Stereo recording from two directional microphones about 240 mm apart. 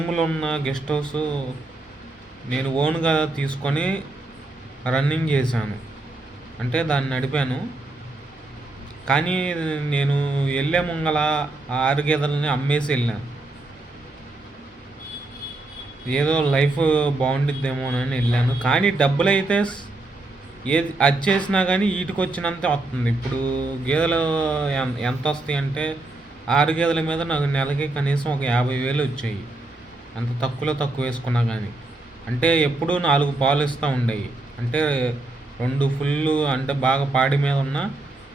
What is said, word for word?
రూమ్లో ఉన్న guest house నేను ఓన్గా తీసుకొని రన్నింగ్ చేశాను, అంటే దాన్ని నడిపాను. కానీ నేను వెళ్ళే ముంగల ఆ ఆరు గేదెలని అమ్మేసి వెళ్ళాను. ఏదో లైఫ్ బాగుండిద్దేమో అని వెళ్ళాను, కానీ డబ్బులు అయితే ఏది అది చేసినా కానీ వీటికి వచ్చినంతే వస్తుంది. ఇప్పుడు గేదెలు ఎంత వస్తాయి అంటే ఆరు గేదెల మీద నాకు నెలకి కనీసం ఒక యాభై వేలు వచ్చాయి, అంత తక్కువలో తక్కువ వేసుకున్నా కానీ. అంటే ఎప్పుడూ నాలుగు పాలు ఇస్తూ ఉండేవి, అంటే రెండు ఫుల్ అంటే బాగా పాడి మీద ఉన్న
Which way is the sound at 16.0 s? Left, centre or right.
Centre.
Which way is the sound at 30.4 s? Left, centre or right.
Centre.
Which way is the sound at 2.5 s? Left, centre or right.
Centre.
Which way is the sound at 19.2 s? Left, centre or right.
Centre.